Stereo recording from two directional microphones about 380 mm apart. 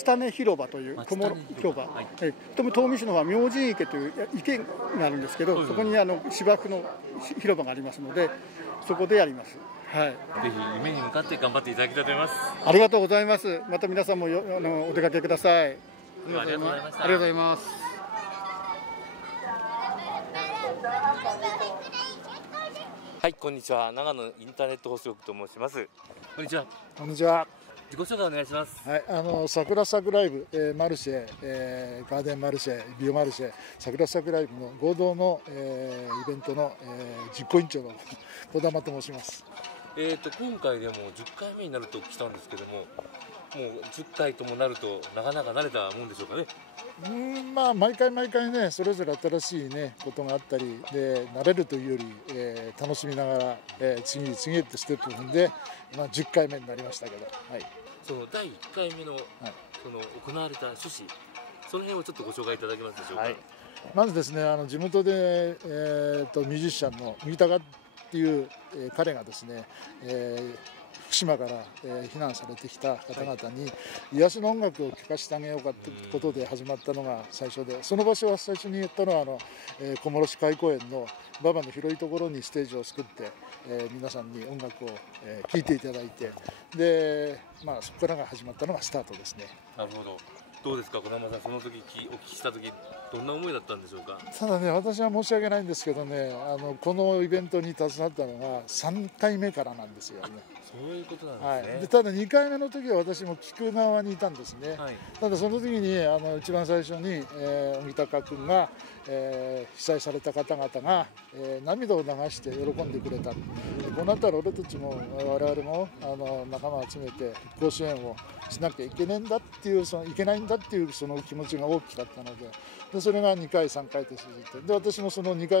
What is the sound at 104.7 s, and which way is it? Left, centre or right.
Speech, left.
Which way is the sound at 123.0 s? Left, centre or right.
Centre.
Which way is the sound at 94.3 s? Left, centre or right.
Left.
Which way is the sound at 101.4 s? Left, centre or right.
Left.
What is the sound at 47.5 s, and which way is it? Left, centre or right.
Speech, left.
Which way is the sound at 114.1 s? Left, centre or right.
Left.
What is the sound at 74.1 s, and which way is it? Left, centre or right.
Speech, left.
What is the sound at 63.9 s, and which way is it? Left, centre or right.
Speech, left.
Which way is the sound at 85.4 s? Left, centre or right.
Left.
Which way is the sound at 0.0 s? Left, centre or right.
Centre.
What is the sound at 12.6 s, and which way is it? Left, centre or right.
A man's voice, centre.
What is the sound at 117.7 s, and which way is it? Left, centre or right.
Speech, left.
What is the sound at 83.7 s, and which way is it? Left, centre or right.
Speech, left.